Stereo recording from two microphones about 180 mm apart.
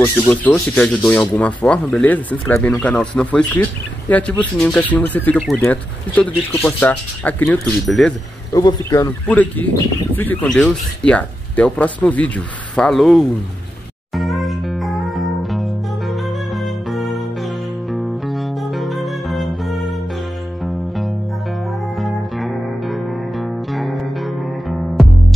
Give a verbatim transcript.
Se gostou, se te ajudou em alguma forma, beleza? Se inscreve aí no canal se não for inscrito e ativa o sininho que assim você fica por dentro de todo vídeo que eu postar aqui no YouTube, beleza? Eu vou ficando por aqui, fique com Deus e até o próximo vídeo. Falou!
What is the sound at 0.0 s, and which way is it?
Speech, 10° left (ahead or behind).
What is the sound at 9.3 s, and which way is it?
Speech, 10° left (ahead or behind).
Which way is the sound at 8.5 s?
20° left (ahead or behind).